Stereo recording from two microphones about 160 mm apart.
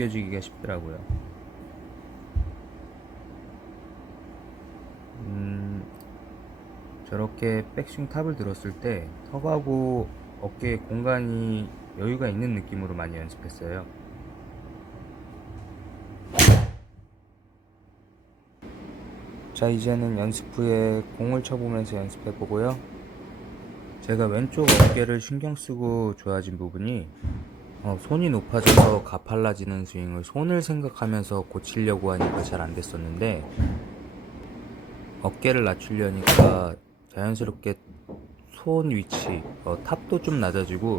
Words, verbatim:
느껴지기가 쉽더라고요. 음, 저렇게 백스윙 탑을 들었을 때 턱하고 어깨에 공간이 여유가 있는 느낌으로 많이 연습했어요. 자, 이제는 연습 후에 공을 쳐보면서 연습해 보고요. 제가 왼쪽 어깨를 신경 쓰고 좋아진 부분이 어, 손이 높아져서 가팔라지는 스윙을 손을 생각하면서 고치려고 하니까 잘 안 됐었는데, 어깨를 낮추려니까 자연스럽게 손 위치, 어, 탑도 좀 낮아지고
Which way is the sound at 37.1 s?
30° right (ahead or behind).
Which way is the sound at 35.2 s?
35° right (ahead or behind).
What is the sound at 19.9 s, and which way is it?
Speech, 20° right (ahead or behind).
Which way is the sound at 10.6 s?
20° right (ahead or behind).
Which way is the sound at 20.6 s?
20° right (ahead or behind).